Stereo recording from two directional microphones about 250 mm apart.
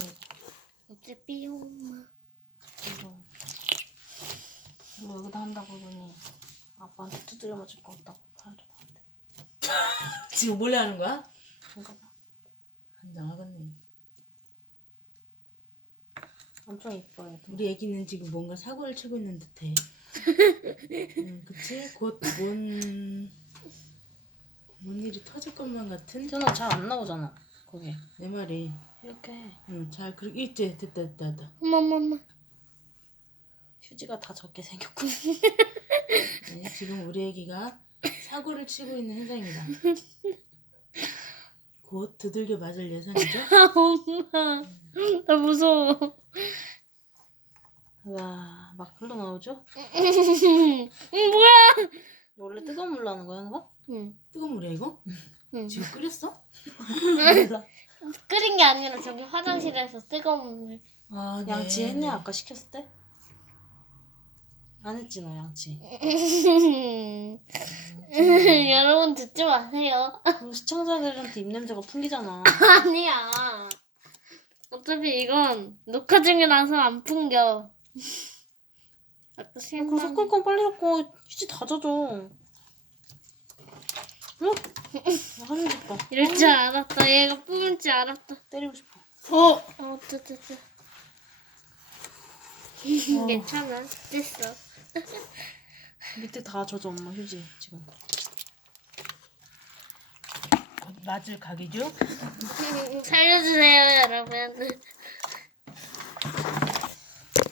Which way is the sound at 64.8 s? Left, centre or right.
Centre.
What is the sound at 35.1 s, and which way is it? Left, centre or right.
Speech, right.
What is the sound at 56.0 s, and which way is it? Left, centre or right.
Speech, left.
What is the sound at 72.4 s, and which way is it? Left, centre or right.
A child's voice, right.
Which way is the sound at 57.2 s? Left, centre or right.
Right.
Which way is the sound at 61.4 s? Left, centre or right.
Centre.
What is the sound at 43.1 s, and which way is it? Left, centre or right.
Speech, right.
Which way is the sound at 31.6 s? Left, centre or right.
Right.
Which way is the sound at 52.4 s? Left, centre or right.
Centre.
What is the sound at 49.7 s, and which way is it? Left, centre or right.
A child's voice, right.